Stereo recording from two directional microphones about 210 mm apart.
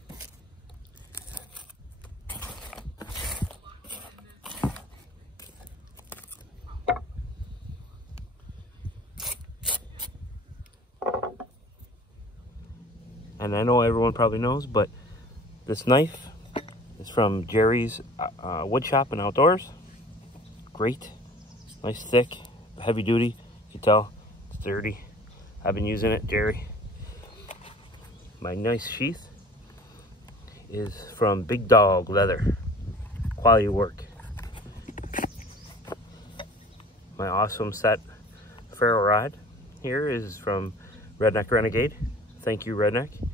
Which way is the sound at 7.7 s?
20° right (ahead or behind).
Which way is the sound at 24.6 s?
45° left (ahead or behind).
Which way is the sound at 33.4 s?
15° left (ahead or behind).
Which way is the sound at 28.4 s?
20° left (ahead or behind).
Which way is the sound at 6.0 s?
10° left (ahead or behind).